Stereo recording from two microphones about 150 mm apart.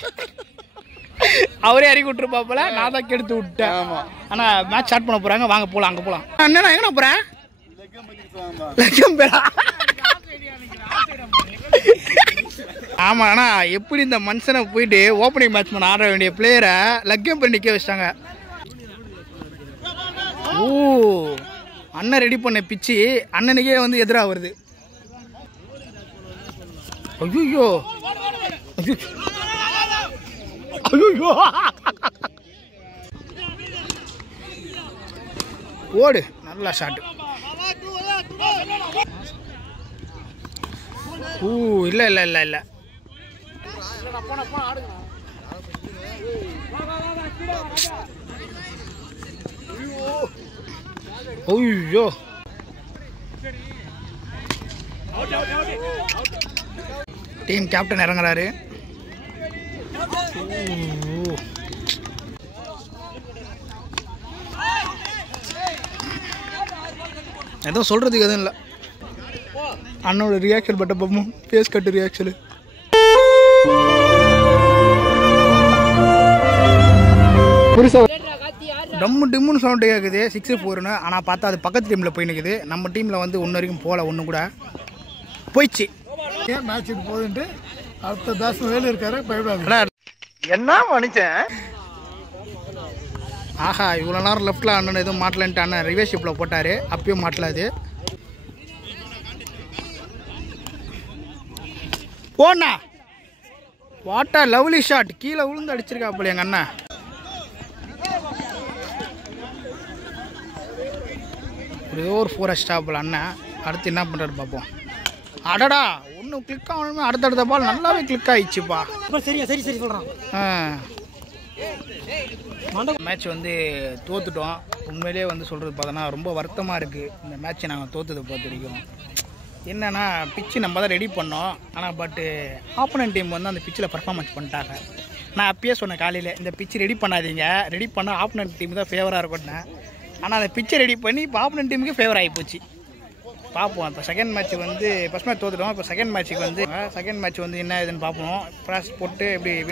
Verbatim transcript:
அவரே அறிக்கை விட்டுருப்பாப்புல, நான் தான் கெடுத்து விட்டேன். ஆமாம். ஆனால் மேட்ச் ஸ்டார்ட் பண்ண போகிறாங்க, வாங்க போகலாம், அங்கே போகலாம். என்னண்ணா எங்கண்ணா போகிறேன்? லட்சம் பேரா? ஆமாம் அண்ணா, எப்படி இந்த மனுஷனை போயிட்டு ஓப்பனிங் பேட்ஸ்மேன் ஆட வேண்டிய பிளேயரை லக்கம் பண்ணி நிற்க வச்சிட்டாங்க. ஓ, அண்ணன் ரெடி பண்ண பிச்சு அண்ணனுக்கே வந்து எதிராக வருது. ஐயோ ஐயோ, ஓடு, நல்லா ஷாட்டு. ஓ, இல்லை இல்லை இல்லை இல்லை ஐயோ, டீம் கேப்டன் இறங்குறாரு. எதுவும் சொல்றதுக்கு எதுவும் இல்லை. அண்ணோட ரியாக்ஷன் பட்ட பம்மும் ஃபேஸ் கட்டு ரியாக்ஷனு. டம்மு டிம்முன்னு சவுண்டு கேட்குது, சிக்ஸு ஃபோர்னு. ஆனால் பார்த்தா அது பக்கத்து டீமில் போய் நிற்குது. நம்ம டீமில் வந்து ஒன்று வரைக்கும் போகல, ஒன்று கூட போயிடுச்சு. ஏன் மேட்ச் போகுதுன்ட்டு அடுத்த பேட்ஸ்மேன் வேலை இருக்காரு, பயப்படாது. என்ன மனுஷன்? ஆஹா, இவ்வளோ நேரம் லெஃப்டில் அண்ணன் எதுவும் மாட்டலன்ட்டு அண்ணன் ரிவர்ஸ் ஷிப்பில் போட்டார், அப்பயும் மாட்டலாது. போண்ணா, வாட் அ லவ்லி ஷாட். கீழே விழுந்து அடிச்சிருக்காப்புல எங்கள் அண்ணன். ஏதோ ஒரு ஃபோர் அடிச்சிட்டாப்புல அண்ணன். அடுத்து என்ன பண்ணுறாரு பார்ப்போம். அடடா, ஒன்றும் கிளிக் ஆகணுமே, அடுத்தடுத்த பால் நல்லாவே கிளிக் ஆகிடுச்சுப்பா. சரியா சரி சரி சொல்கிறான். மேட்ச் வந்து தோத்துட்டோம். உண்மையிலே வந்து சொல்கிறது பார்த்தோன்னா ரொம்ப வருத்தமாக இருக்குது. இந்த மேட்ச்சை நாங்கள் தோற்றுதை பொறுத்த வரைக்கும் என்னென்னா, பிச்சு நம்ம தான் ரெடி பண்ணோம். ஆனால் பட்டு ஆப்போனன்ட் டீம் வந்து அந்த பிச்சில் பர்ஃபார்மன்ஸ் பண்ணிட்டாங்க. நான் அப்பயே சொன்னேன் காலையில், இந்த பிச்சு ரெடி பண்ணாதீங்க, ரெடி பண்ணால் ஆப்போனன்ட் டீம் தான் ஃபேவராக இருக்கும்னு. ஆனால் அந்த பிச்சை ரெடி பண்ணி இப்போ ஆப்போனன்ட் டீமுக்கு ஃபேவர் ஆகி போச்சு. பார்ப்போம். இப்போ செகண்ட் மேட்ச் வந்து ஃபஸ்ட் மேட்ச் தோத்துட்டோம். இப்போ செகண்ட் மேட்ச்சுக்கு வந்து செகண்ட் மேட்ச் வந்து என்ன ஆகுதுன்னு பார்ப்போம். ப்ராஸ் போட்டு எப்படி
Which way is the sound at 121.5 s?
85° left.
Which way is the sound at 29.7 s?
60° left (ahead or behind).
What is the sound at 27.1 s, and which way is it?
A man's voice, 10° left (ahead or behind).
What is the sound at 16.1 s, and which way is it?
Speech, centre (ahead or behind).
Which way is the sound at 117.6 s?
20° right (ahead or behind).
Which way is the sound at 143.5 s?
10° left (ahead or behind).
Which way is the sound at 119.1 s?
30° right (ahead or behind).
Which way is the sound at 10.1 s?
30° left (ahead or behind).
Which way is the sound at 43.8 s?
30° left (ahead or behind).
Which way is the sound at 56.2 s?
20° left (ahead or behind).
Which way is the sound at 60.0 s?
90° right.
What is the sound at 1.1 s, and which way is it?
Speech, 5° left (ahead or behind).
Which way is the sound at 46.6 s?
90° left.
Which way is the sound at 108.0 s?
90° left.